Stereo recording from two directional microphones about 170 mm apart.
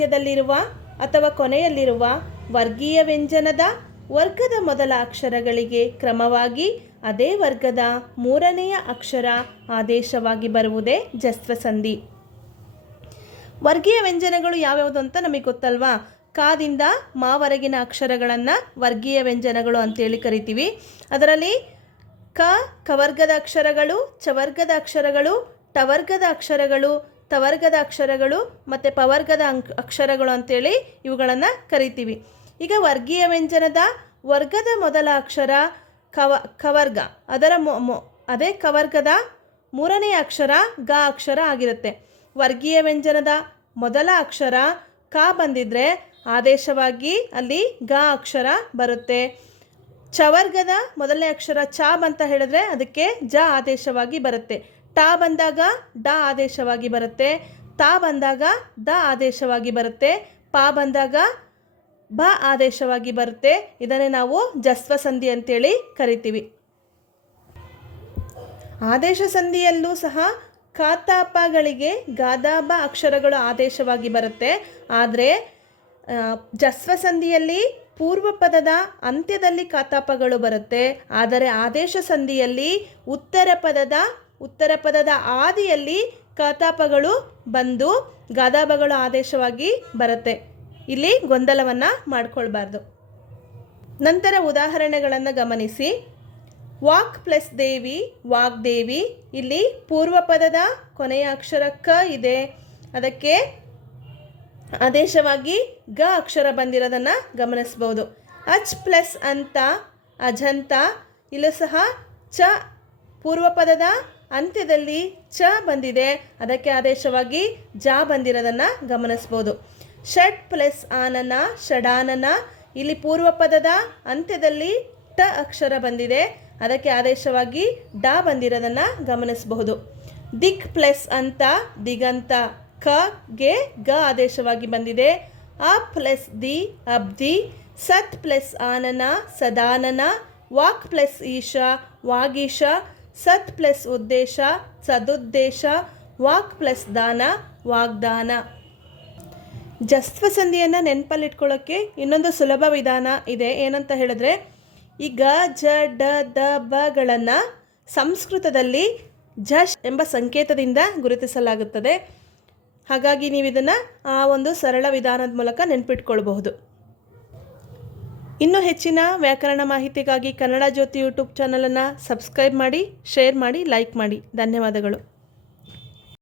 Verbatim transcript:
ಮಧ್ಯದಲ್ಲಿರುವ ಅಥವಾ ಕೊನೆಯಲ್ಲಿರುವ ವರ್ಗೀಯ ವ್ಯಂಜನದ ವರ್ಗದ ಮೊದಲ ಅಕ್ಷರಗಳಿಗೆ ಕ್ರಮವಾಗಿ ಅದೇ ವರ್ಗದ ಮೂರನೆಯ ಅಕ್ಷರ ಆದೇಶವಾಗಿ ಬರುವುದೇ ಜಸ್ವ ಸಂಧಿ. ವರ್ಗೀಯ ವ್ಯಂಜನಗಳು ಯಾವ್ಯಾವುದು ಅಂತ ನಮಗೆ ಗೊತ್ತಲ್ವಾ? ಕಾದಿಂದ ಮಾವರೆಗಿನ ಅಕ್ಷರಗಳನ್ನು ವರ್ಗೀಯ ವ್ಯಂಜನಗಳು ಅಂತೇಳಿ ಕರಿತೀವಿ. ಅದರಲ್ಲಿ ಕ ಕವರ್ಗದ ಅಕ್ಷರಗಳು, ಚವರ್ಗದ ಅಕ್ಷರಗಳು, ಟವರ್ಗದ ಅಕ್ಷರಗಳು, ತವರ್ಗದ ಅಕ್ಷರಗಳು ಮತ್ತು ಪವರ್ಗದ ಅಂಕ್ ಅಕ್ಷರಗಳು ಅಂತೇಳಿ ಇವುಗಳನ್ನು ಕರಿತೀವಿ. ಈಗ ವರ್ಗೀಯ ವ್ಯಂಜನದ ವರ್ಗದ ಮೊದಲ ಅಕ್ಷರ ಕವ ಕವರ್ಗ, ಅದರ ಮೊ ಅದೇ ಕವರ್ಗದ ಮೂರನೇ ಅಕ್ಷರ ಗ ಅಕ್ಷರ ಆಗಿರುತ್ತೆ. ವರ್ಗೀಯ ವ್ಯಂಜನದ ಮೊದಲ ಅಕ್ಷರ ಕ ಬಂದಿದ್ದರೆ ಆದೇಶವಾಗಿ ಅಲ್ಲಿ ಗ ಅಕ್ಷರ ಬರುತ್ತೆ. ಚವರ್ಗದ ಮೊದಲನೇ ಅಕ್ಷರ ಚ ಬಂತ ಹೇಳಿದ್ರೆ ಅದಕ್ಕೆ ಜ ಆದೇಶವಾಗಿ ಬರುತ್ತೆ. ಟ ಬಂದಾಗ ಡ ಆದೇಶವಾಗಿ ಬರುತ್ತೆ. ತ ಬಂದಾಗ ದ ಆದೇಶವಾಗಿ ಬರುತ್ತೆ. ಪ ಬಂದಾಗ ಬ ಆದೇಶವಾಗಿ ಬರುತ್ತೆ. ಇದನ್ನೇ ನಾವು ಜಸ್ವ ಸಂಧಿ ಅಂತೇಳಿ ಕರಿತೀವಿ. ಆದೇಶ ಸಂಧಿಯಲ್ಲೂ ಸಹ ಕಾತಾಪಗಳಿಗೆ ಗಾದಾಬ ಅಕ್ಷರಗಳು ಆದೇಶವಾಗಿ ಬರುತ್ತೆ. ಆದರೆ ಜಸ್ವ ಸಂಧಿಯಲ್ಲಿ ಪೂರ್ವ ಪದದ ಅಂತ್ಯದಲ್ಲಿ ಕಾತಾಪಗಳು ಬರುತ್ತೆ. ಆದರೆ ಆದೇಶ ಸಂಧಿಯಲ್ಲಿ ಉತ್ತರ ಪದದ ಉತ್ತರ ಪದದ ಆದಿಯಲ್ಲಿ ಕಾತಾಪಗಳು ಬಂದು ಗಾದಾಬಗಳು ಆದೇಶವಾಗಿ ಬರುತ್ತೆ. ಇಲ್ಲಿ ಗೊಂದಲವನ್ನು ಮಾಡಿಕೊಳ್ಬಾರ್ದು. ನಂತರ ಉದಾಹರಣೆಗಳನ್ನು ಗಮನಿಸಿ. ವಾಕ್ ಪ್ಲಸ್ ದೇವಿ ವಾಗ್ದೇವಿ. ಇಲ್ಲಿ ಪೂರ್ವ ಪದದ ಕೊನೆಯ ಅಕ್ಷರ ಕ ಇದೆ, ಅದಕ್ಕೆ ಆದೇಶವಾಗಿ ಗ ಅಕ್ಷರ ಬಂದಿರೋದನ್ನು ಗಮನಿಸ್ಬೋದು. ಅಚ್ ಪ್ಲಸ್ ಅಂತ ಅಜಂತ. ಇಲ್ಲೂ ಸಹ ಚ ಪೂರ್ವ ಪದದ ಅಂತ್ಯದಲ್ಲಿ ಚ ಬಂದಿದೆ, ಅದಕ್ಕೆ ಆದೇಶವಾಗಿ ಜ ಬಂದಿರೋದನ್ನು ಗಮನಿಸ್ಬೋದು. ಷಟ್ ಪ್ಲಸ್ ಆನನ ಷಡಾನನ. ಇಲ್ಲಿ ಪೂರ್ವ ಪದದ ಅಂತ್ಯದಲ್ಲಿ ಟ ಅಕ್ಷರ ಬಂದಿದೆ, ಅದಕ್ಕೆ ಆದೇಶವಾಗಿ ಡ ಬಂದಿರೋದನ್ನು ಗಮನಿಸಬಹುದು. ದಿಕ್ ಪ್ಲಸ್ ಅಂತ ದಿಗಂತ. ಕಗೆ ಗ ಆದೇಶವಾಗಿ ಬಂದಿದೆ. A plus the ಅಬ್ದಿ. ಸತ್ ಪ್ಲಸ್ ಆನನ ಸದಾನನ. ವಾಕ್ ಪ್ಲಸ್ ಈಶ ವಾಗೀಶ. ಸತ್ ಪ್ಲಸ್ ಉದ್ದೇಶ ಸದುದ್ದೇಶ. ವಾಕ್ ಪ್ಲಸ್ ದಾನ ವಾಗ್ದಾನ. ಜಸ್ವ ಸಂಧಿಯನ್ನು ನೆನಪಲ್ಲಿಟ್ಕೊಳ್ಳೋಕ್ಕೆ ಇನ್ನೊಂದು ಸುಲಭ ವಿಧಾನ ಇದೆ. ಏನಂತ ಹೇಳಿದ್ರೆ, ಈ ಗ ಜ ಡ ದ ಬಗಳನ್ನು ಸಂಸ್ಕೃತದಲ್ಲಿ ಝಷ್ ಎಂಬ ಸಂಕೇತದಿಂದ ಗುರುತಿಸಲಾಗುತ್ತದೆ. ಹಾಗಾಗಿ ನೀವು ಇದನ್ನು ಆ ಒಂದು ಸರಳ ವಿಧಾನದ ಮೂಲಕ ನೆನಪಿಟ್ಕೊಳ್ಬಹುದು. ಇನ್ನೂ ಹೆಚ್ಚಿನ ವ್ಯಾಕರಣ ಮಾಹಿತಿಗಾಗಿ ಕನ್ನಡ ಜ್ಯೋತಿ ಯೂಟ್ಯೂಬ್ ಚಾನಲನ್ನು ಸಬ್ಸ್ಕ್ರೈಬ್ ಮಾಡಿ, ಶೇರ್ ಮಾಡಿ, ಲೈಕ್ ಮಾಡಿ. ಧನ್ಯವಾದಗಳು.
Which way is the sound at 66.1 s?
50° left (ahead or behind).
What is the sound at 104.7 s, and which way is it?
A woman's voice, 45° left (ahead or behind).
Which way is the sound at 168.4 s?
45° left (ahead or behind).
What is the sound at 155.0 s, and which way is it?
A woman's voice, 40° left (ahead or behind).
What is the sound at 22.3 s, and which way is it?
A woman's voice, 50° left (ahead or behind).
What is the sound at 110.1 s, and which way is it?
A woman's voice, 45° left (ahead or behind).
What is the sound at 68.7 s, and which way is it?
A woman's voice, 45° left (ahead or behind).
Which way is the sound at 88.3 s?
45° left (ahead or behind).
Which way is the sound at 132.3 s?
45° left (ahead or behind).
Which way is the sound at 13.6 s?
45° left (ahead or behind).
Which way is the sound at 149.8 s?
45° left (ahead or behind).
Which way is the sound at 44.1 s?
45° left (ahead or behind).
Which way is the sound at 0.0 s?
40° left (ahead or behind).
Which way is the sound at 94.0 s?
50° left (ahead or behind).